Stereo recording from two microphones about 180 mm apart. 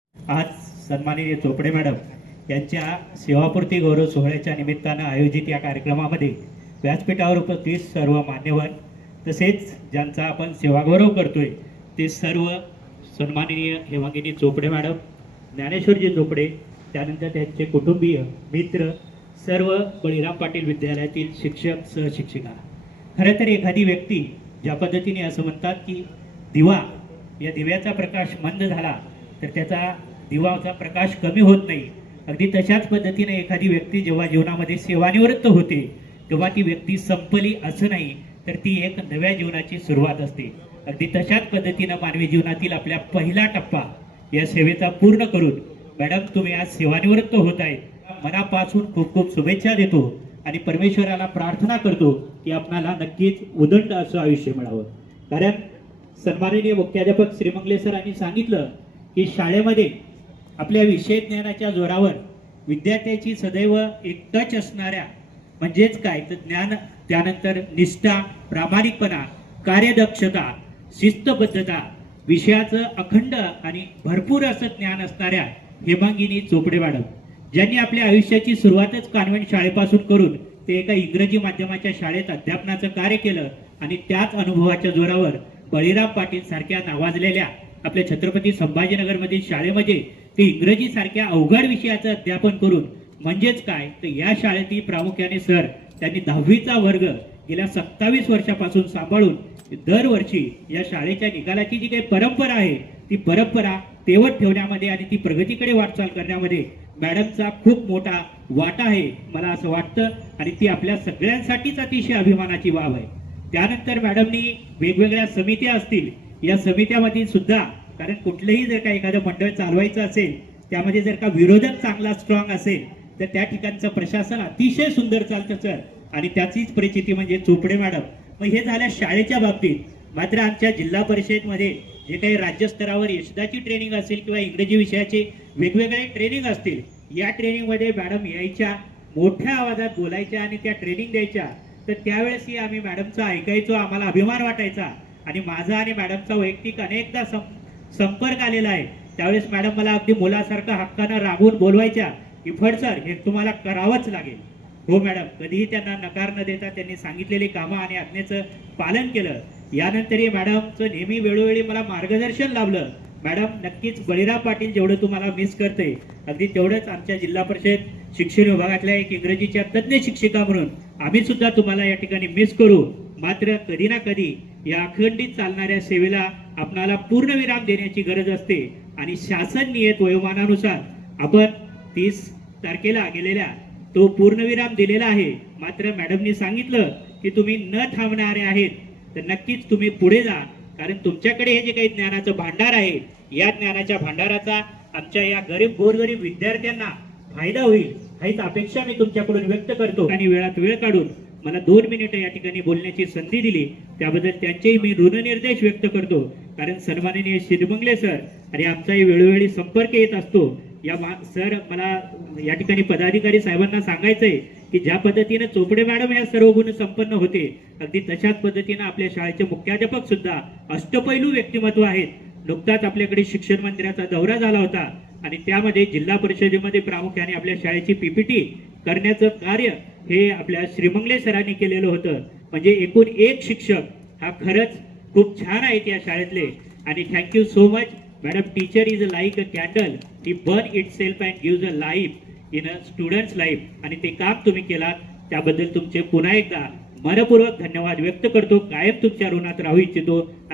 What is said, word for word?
आज सन्माननीय चोपडे मॅडम यांच्या सेवापूर्ती गौरव सोहळ्याच्या निमित्तानं आयोजित या कार्यक्रमामध्ये व्यासपीठावर उपस्थित सर्व मान्यवर तसेच ज्यांचा आपण सेवागौरव करतोय ते सर्व सन्माननीय हेमांगिनी चोपडे मॅडम, ज्ञानेश्वरजी चोपडे, त्यानंतर त्यांचे कुटुंबीय, मित्र, सर्व बळीराम पाटील विद्यालयातील शिक्षक, सहशिक्षिका. खरं तर एखादी व्यक्ती ज्या पद्धतीने असं म्हणतात की दिवा या दिव्याचा प्रकाश मंद झाला तर त्याचा दिवाचा प्रकाश कमी होत नाही, अगदी तशाच पद्धतीने एखादी व्यक्ती जेव्हा जीवनामध्ये सेवानिवृत्त होते तेव्हा ती व्यक्ती संपली असं नाही, तर ती एक नव्या जीवनाची सुरुवात असते. अगदी तशाच पद्धतीनं मानवी जीवनातील आपल्या पहिला टप्पा या सेवेचा पूर्ण करून मॅडम तुम्ही आज सेवानिवृत्त होत आहे. मनापासून खूप खूप शुभेच्छा देतो आणि परमेश्वराला प्रार्थना करतो की आपणाला नक्कीच उदंड असं आयुष्य मिळावं. कारण सन्माननीय मुख्याध्यापक श्रीमंगले सरांनी सांगितलं की शाळेमध्ये आपल्या विषय ज्ञानाच्या जोरावर विद्यार्थ्याची सदैव एक टच असणाऱ्या म्हणजेच काय तर ज्ञान, त्यानंतर निष्ठा, प्रामाणिकपणा, कार्यदक्षता, शिस्तबद्धता, विषयाचं अखंड आणि भरपूर असं ज्ञान असणाऱ्या हेमांगिनी चोपडे मॅडम ज्यांनी आपल्या आयुष्याची सुरुवातच कॉन्व्हेंट शाळेपासून करून ते एका इंग्रजी माध्यमाच्या शाळेत अध्यापनाचं कार्य केलं आणि त्याच अनुभवाच्या जोरावर बळीराम पाटील सारख्या नावाजलेल्या आपल्या छत्रपती संभाजीनगरमधील शाळेमध्ये ते इंग्रजी सारख्या अवघड विषयाचं अध्यापन करून म्हणजेच काय तर या शाळेतील प्रामुख्याने सर त्यांनी दहावीचा वर्ग गेल्या सत्तावीस वर्षापासून सांभाळून दरवर्षी या शाळेच्या निकालाची जी काही परंपरा आहे ती परंपरा तेवत ठेवण्यामध्ये आणि ती प्रगतीकडे वाटचाल करण्यामध्ये मॅडमचा खूप मोठा वाटा आहे मला असं वाटतं आणि ती आपल्या सगळ्यांसाठीच अतिशय अभिमानाची बाब आहे. त्यानंतर मॅडमनी वेगवेगळ्या समित्या असतील, या समित्यामध्ये सुद्धा कारण कुठलंही जर का एखादं मंडळ चालवायचं असेल त्यामध्ये जर का विरोधक चांगला स्ट्रॉंग असेल तर त्या ठिकाणचं प्रशासन अतिशय सुंदर चालतं सर आणि त्याचीच परिस्थिती म्हणजे चोपडे मॅडम. मग हे झाल्या शाळेच्या बाबतीत. मात्र आमच्या जिल्हा परिषदेमध्ये जे काही राज्यस्तरावर यशदाची ट्रेनिंग असेल किंवा इंग्रजी विषयाचे वेगवेगळे ट्रेनिंग असतील, या ट्रेनिंगमध्ये मॅडम यायच्या, मोठ्या आवाजात बोलायच्या आणि त्या ट्रेनिंग द्यायच्या. तर त्यावेळेसही आम्ही मॅडमचं ऐकायचो, आम्हाला अभिमान वाटायचा आणि माझा आणि मॅडमचा वैयक्तिक अनेकदा संपर्क आलेला आहे. त्यावेळेस मॅडम मला अगदी मुलासारखं हक्कानं रागवून बोलवायच्या की फड सर हे तुम्हाला करावंच लागेल. हो मॅडम, कधीही त्यांना नकार न देता त्यांनी सांगितलेली कामं आणि आज्ञेचं पालन केलं. यानंतरही मॅडमचं नेहमी वेळोवेळी मला मार्गदर्शन लाभलं. मॅडम नक्कीच बळीराम पाटील जेवढं तुम्हाला मिस करते अगदी तेवढंच आमच्या जिल्हा परिषद शिक्षण विभागातल्या एक इंग्रजीच्या तज्ज्ञ शिक्षिका म्हणून आम्ही सुद्धा तुम्हाला या ठिकाणी मिस करू. मात्र कधी ना कधी या अखंडित चालणाऱ्या सेवेला आपणाला पूर्णविराम देण्याची गरज असते आणि शासन नियत वयोमानानुसार आपण तीस तारखेला गेलेल्या तो पूर्णविराम दिलेला आहे. मात्र मॅडमनी सांगितलं की तुम्ही न थांबणारे आहेत तर नक्कीच तुम्ही पुढे जा, कारण तुमच्याकडे हे जे काही ज्ञानाचं भांडार आहे या ज्ञानाच्या भांडाराचा आमच्या या गरीब गोरगरीब विद्यार्थ्यांना फायदा होईल हीच अपेक्षा मी तुमच्याकडून व्यक्त करतो. आणि वेळात वेळ काढून मला दोन मिनिटं या ठिकाणी बोलण्याची संधी दिली त्याबद्दल त्यांचेही मी ऋणनिर्देश व्यक्त करतो. कारण सन्माननीय श्रीमंगले सर आणि आमचाही वेळोवेळी संपर्क येत असतो. या सर मला या ठिकाणी पदाधिकारी साहेबांना सांगायचंय की ज्या पद्धतीने चोपडे मॅडम ह्या सर्व गुण संपन्न होते अगदी तशाच पद्धतीने आपल्या शाळेचे मुख्याध्यापक सुद्धा अष्टपैलू व्यक्तिमत्व आहेत. नुकताच आपल्याकडे शिक्षण मंत्र्याचा दौरा झाला होता आणि त्यामध्ये जिल्हा परिषदेमध्ये प्रामुख्याने आपल्या शाळेची पीपीटी करण्याचं कार्य हे आपल्या श्रीमंगले सरांनी केलेलं होतं. म्हणजे एकूण एक शिक्षक हा खरंच खूप छान आहेत या शाळेतले आणि thank you so much madam. Teacher is like a candle, he burn it self and gives a life in a students life आणि ते काम तुम्ही केलात त्याबद्दल तुमचे पुन्हा एकदा मनपूर्वक धन्यवाद व्यक्त करतो. कायम तुमच्या ऋणात राहू इच्छितो.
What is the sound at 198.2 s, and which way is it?
Speech, 15° right (ahead or behind).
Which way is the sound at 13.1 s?
45° left (ahead or behind).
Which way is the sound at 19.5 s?
30° left (ahead or behind).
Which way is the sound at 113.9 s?
55° left (ahead or behind).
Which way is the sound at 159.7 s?
55° left (ahead or behind).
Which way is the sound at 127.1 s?
50° left (ahead or behind).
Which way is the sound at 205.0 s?
65° left (ahead or behind).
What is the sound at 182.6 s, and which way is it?
A man's voice, 60° left (ahead or behind).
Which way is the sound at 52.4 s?
5° left (ahead or behind).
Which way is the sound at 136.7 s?
50° left (ahead or behind).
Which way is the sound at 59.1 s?
10° left (ahead or behind).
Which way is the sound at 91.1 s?
60° left (ahead or behind).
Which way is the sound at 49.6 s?
45° left (ahead or behind).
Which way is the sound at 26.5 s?
55° left (ahead or behind).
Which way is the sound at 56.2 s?
45° right (ahead or behind).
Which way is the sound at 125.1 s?
70° left (ahead or behind).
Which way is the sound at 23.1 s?
70° left (ahead or behind).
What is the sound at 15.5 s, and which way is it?
A man's voice, 20° left (ahead or behind).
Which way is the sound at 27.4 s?
70° left (ahead or behind).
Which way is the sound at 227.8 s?
65° left (ahead or behind).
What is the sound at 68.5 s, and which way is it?
A man's voice, 60° left (ahead or behind).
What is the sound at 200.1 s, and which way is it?
A man's voice, 65° left (ahead or behind).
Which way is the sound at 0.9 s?
65° left (ahead or behind).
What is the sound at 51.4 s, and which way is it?
Speech, 20° left (ahead or behind).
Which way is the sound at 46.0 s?
60° left (ahead or behind).